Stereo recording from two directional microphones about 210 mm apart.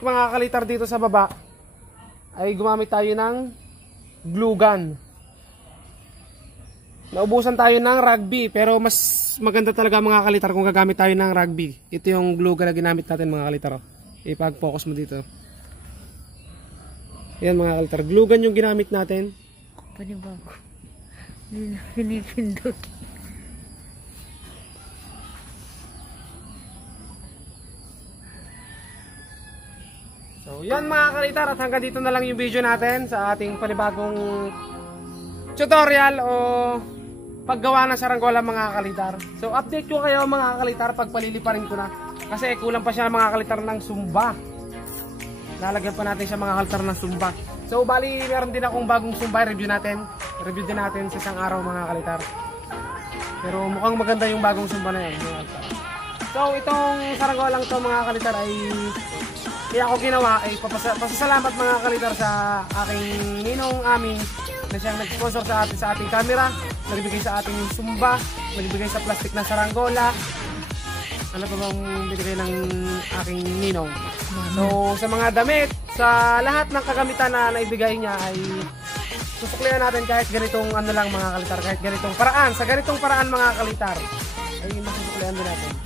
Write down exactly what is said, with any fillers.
mga kalitar dito sa baba ay gumamit tayo ng glue gun. Naubusan tayo ng rugby, pero mas maganda talaga mga kalitar kung gagamit tayo ng rugby. Ito yung glue gun na ginamit natin mga kalitar. Ipag-focus mo dito. Yan mga kalitar, glue gun yung ginamit natin. Panibago. Pinipindot. So yan mga kalitar, at hanggang dito na lang yung video natin sa ating panibagong tutorial o paggawa ng saranggola mga kalitar. So update ko kayo mga kalitar pag paliliparin ko na, kasi kulang pa siya mga kalitar ng sumba. Lalagyan pa natin siya mga kalitar ng sumba. So bali meron din akong bagong sumba, review natin. Review din natin sa isang araw mga kalitar. Pero mukhang maganda yung bagong sumba na yun mga kalitar. So itong saranggolang to mga kalitar ay kaya ako ginawa ay pasasalamat mga kalitar sa aking ninong Ami na siyang nag-sponsor sa atin sa ating camera, nagbigay sa ating sumba, nagbigay sa plastic na saranggola. Ano pa bang binigay ng aking ninong? So sa mga damit, sa lahat ng kagamitan na naibigay niya ay susuklihan natin kahit ganitong ano lang mga kalitar, kahit ganitong paraan, sa ganitong paraan mga kalitar ay masusuklihan din natin.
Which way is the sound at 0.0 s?
Centre (ahead or behind).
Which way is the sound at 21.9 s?
Centre (ahead or behind).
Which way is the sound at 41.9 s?
Centre (ahead or behind).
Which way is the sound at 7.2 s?
15° right (ahead or behind).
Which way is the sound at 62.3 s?
15° left (ahead or behind).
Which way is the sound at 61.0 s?
15° left (ahead or behind).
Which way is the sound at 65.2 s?
10° left (ahead or behind).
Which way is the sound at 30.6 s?
5° left (ahead or behind).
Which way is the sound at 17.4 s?
35° right (ahead or behind).